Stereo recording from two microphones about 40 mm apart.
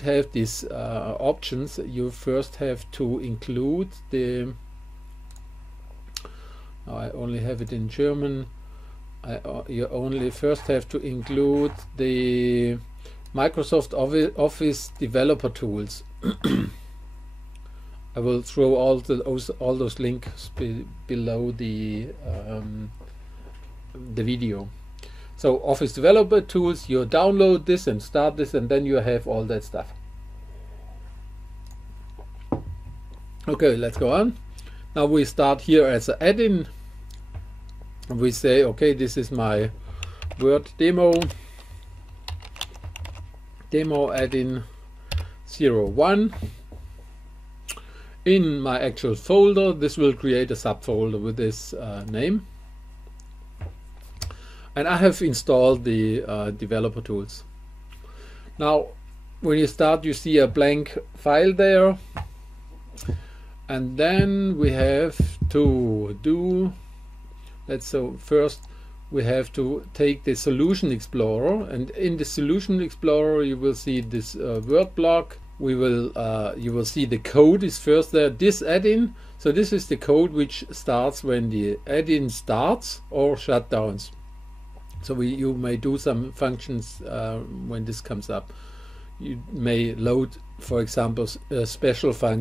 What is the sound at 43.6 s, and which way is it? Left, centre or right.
Speech, centre.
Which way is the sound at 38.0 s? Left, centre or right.
Centre.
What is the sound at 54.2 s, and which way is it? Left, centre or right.
Speech, centre.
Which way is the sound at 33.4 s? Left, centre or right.
Centre.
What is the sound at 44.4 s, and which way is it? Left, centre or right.
Speech, centre.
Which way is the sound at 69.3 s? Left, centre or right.
Centre.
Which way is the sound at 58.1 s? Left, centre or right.
Centre.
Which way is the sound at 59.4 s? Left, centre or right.
Centre.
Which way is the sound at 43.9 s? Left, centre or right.
Left.